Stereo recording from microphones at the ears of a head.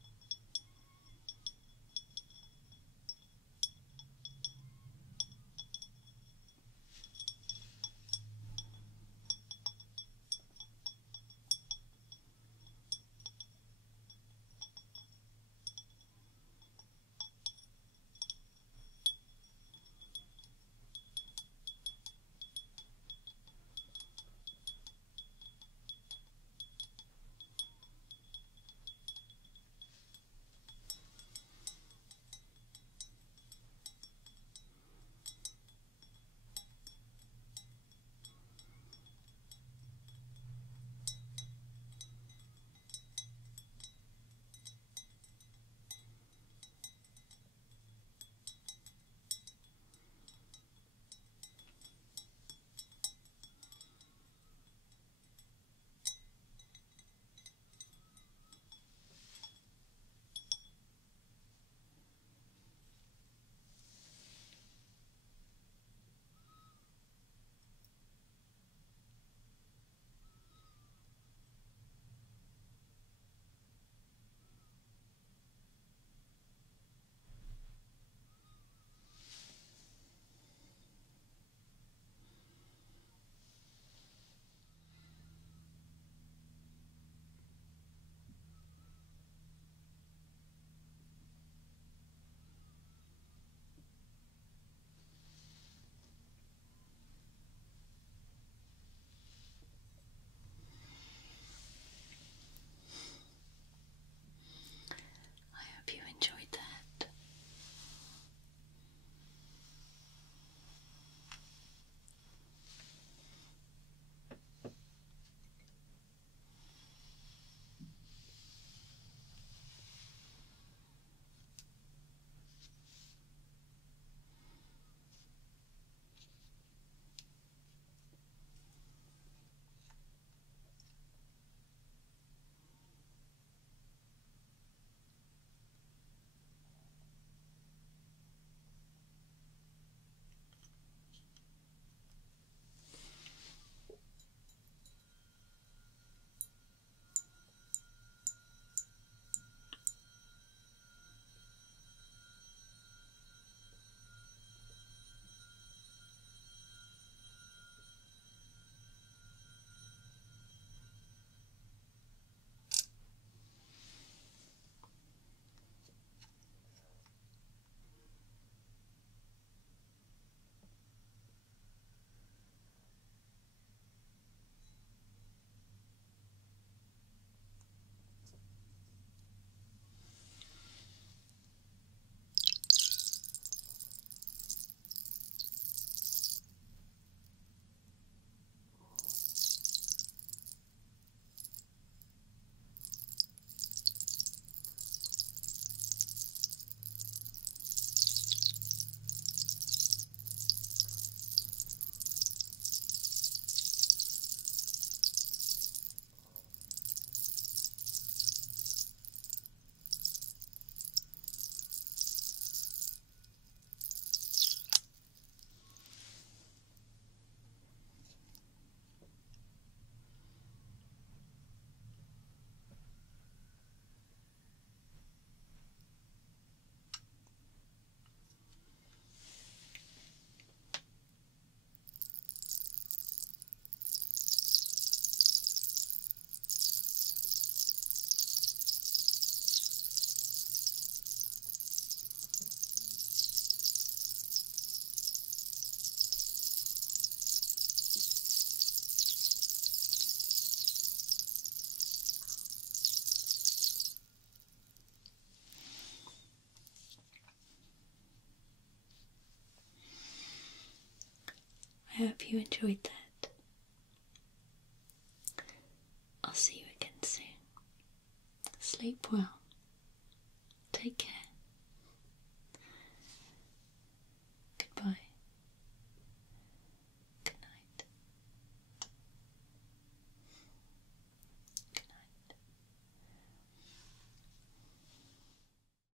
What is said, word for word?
I hope you enjoyed that. I'll see you again soon. Sleep well. Take care. Goodbye. Good night. Good night.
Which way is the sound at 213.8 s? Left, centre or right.
Right.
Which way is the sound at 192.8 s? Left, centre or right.
Right.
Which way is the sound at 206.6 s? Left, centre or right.
Right.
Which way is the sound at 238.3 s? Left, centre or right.
Right.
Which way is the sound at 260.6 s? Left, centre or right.
Left.